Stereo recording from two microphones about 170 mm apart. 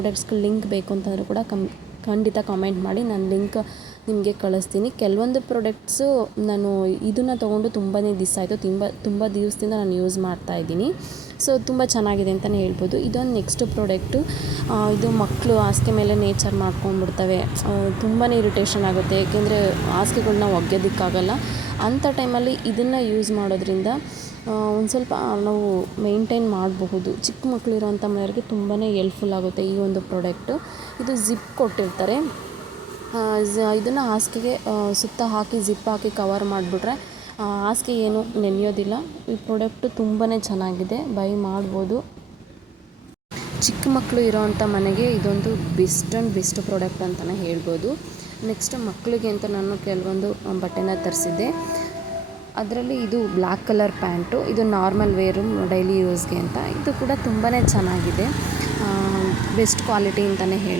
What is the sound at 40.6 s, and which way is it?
A woman's voice, 20° right (ahead or behind).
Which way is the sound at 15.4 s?
25° right (ahead or behind).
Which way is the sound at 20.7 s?
30° right (ahead or behind).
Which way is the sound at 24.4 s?
20° right (ahead or behind).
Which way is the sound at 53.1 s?
20° right (ahead or behind).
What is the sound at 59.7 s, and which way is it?
Speech, 15° right (ahead or behind).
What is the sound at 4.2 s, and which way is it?
A woman's voice, 30° right (ahead or behind).